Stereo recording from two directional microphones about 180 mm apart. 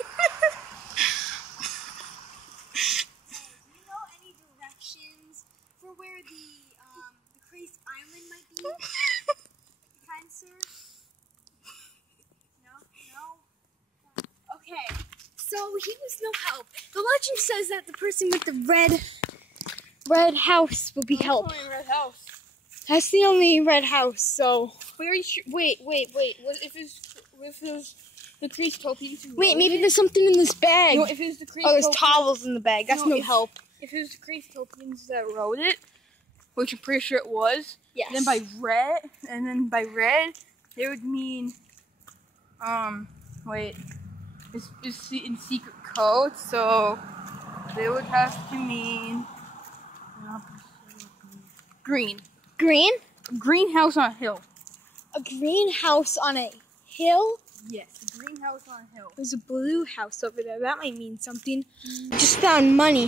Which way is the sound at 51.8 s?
5° left (ahead or behind).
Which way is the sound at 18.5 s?
35° right (ahead or behind).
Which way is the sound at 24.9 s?
50° left (ahead or behind).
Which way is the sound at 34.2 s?
40° right (ahead or behind).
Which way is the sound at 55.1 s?
15° left (ahead or behind).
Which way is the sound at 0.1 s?
5° right (ahead or behind).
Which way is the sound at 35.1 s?
50° right (ahead or behind).